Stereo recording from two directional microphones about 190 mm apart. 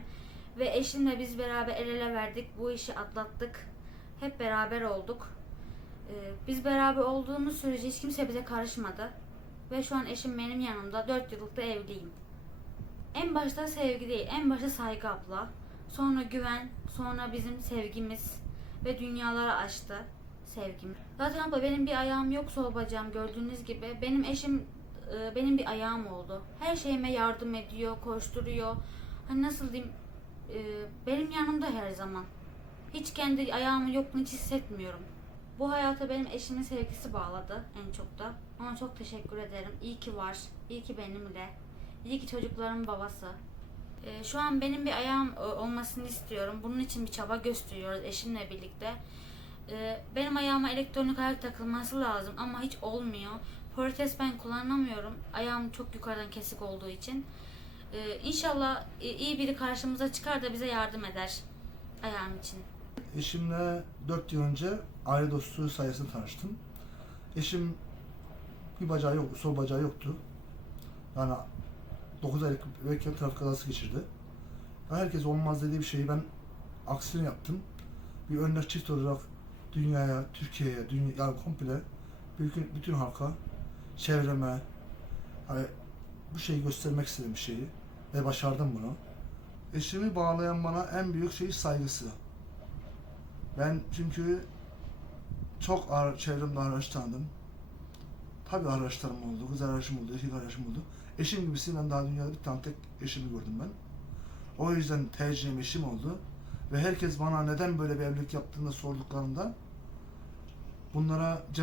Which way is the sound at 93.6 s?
5° right (ahead or behind).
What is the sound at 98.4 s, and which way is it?
A man's voice, 5° right (ahead or behind).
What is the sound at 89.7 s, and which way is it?
Speech, 5° right (ahead or behind).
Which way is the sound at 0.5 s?
5° right (ahead or behind).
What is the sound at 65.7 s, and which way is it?
Speech, 5° right (ahead or behind).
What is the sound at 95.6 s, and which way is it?
Speech, 5° right (ahead or behind).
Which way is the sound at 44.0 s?
5° right (ahead or behind).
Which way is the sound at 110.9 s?
5° right (ahead or behind).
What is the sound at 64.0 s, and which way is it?
Speech, 5° right (ahead or behind).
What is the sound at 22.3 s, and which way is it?
A woman's voice, 5° right (ahead or behind).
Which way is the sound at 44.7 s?
Centre (ahead or behind).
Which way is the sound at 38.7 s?
5° right (ahead or behind).